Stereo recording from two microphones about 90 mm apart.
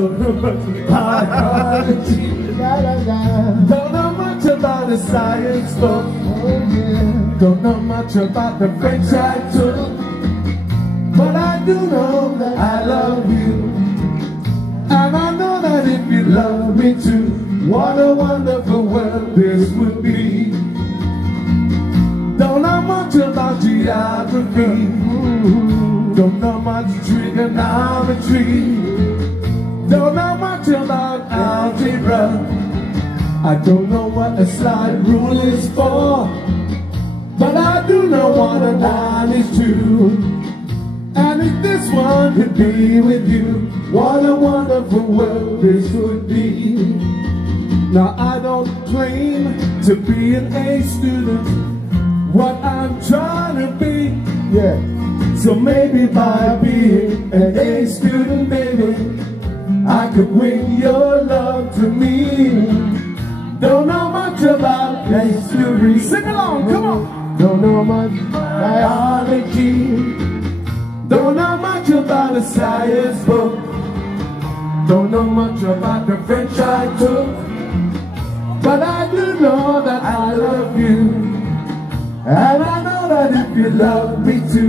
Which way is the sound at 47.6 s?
65° left (ahead or behind).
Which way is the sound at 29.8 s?
30° left (ahead or behind).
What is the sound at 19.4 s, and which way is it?
Music, 35° left (ahead or behind).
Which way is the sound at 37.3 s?
60° left (ahead or behind).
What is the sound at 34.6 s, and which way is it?
Music, 65° left (ahead or behind).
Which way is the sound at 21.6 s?
35° left (ahead or behind).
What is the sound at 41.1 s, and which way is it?
Music, 60° left (ahead or behind).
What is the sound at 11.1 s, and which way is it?
Music, 30° left (ahead or behind).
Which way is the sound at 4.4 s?
45° left (ahead or behind).